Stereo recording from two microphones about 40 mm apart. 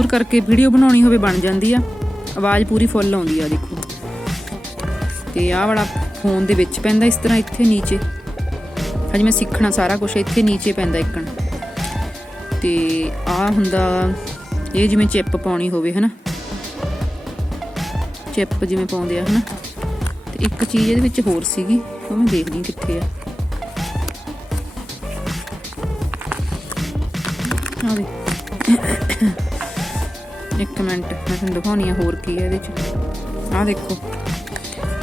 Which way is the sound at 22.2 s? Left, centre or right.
Centre.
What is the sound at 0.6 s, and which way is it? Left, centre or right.
Speech, left.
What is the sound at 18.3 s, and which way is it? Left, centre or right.
Speech, centre.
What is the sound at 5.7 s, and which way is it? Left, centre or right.
Music, centre.